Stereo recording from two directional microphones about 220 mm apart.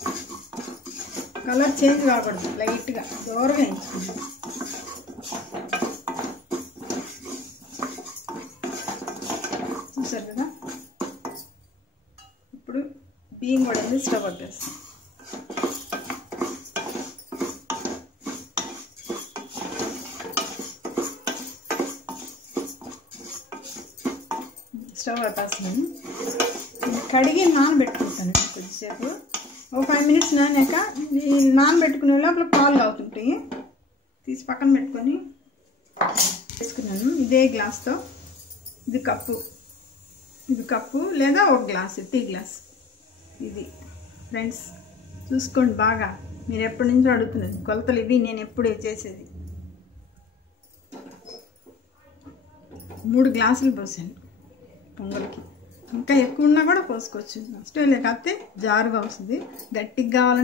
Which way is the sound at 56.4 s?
50° left (ahead or behind).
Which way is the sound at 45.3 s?
55° left (ahead or behind).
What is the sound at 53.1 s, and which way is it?
Speech, 50° left (ahead or behind).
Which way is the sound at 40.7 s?
55° left (ahead or behind).